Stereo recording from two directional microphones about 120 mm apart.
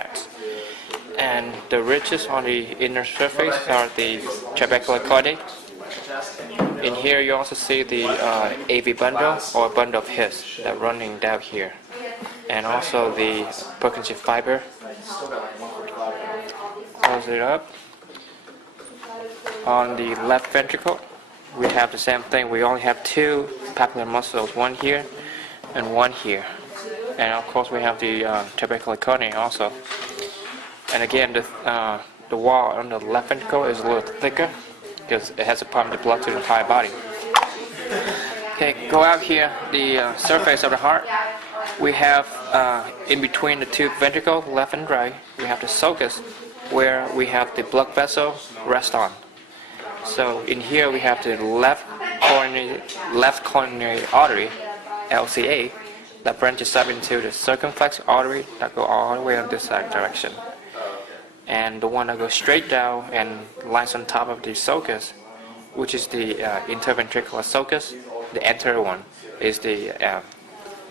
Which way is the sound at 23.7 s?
20° right (ahead or behind).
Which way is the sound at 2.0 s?
10° right (ahead or behind).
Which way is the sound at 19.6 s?
20° right (ahead or behind).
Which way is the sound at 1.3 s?
25° right (ahead or behind).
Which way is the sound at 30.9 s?
20° right (ahead or behind).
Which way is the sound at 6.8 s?
20° right (ahead or behind).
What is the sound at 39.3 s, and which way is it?
Speech, 20° right (ahead or behind).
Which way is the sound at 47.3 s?
20° right (ahead or behind).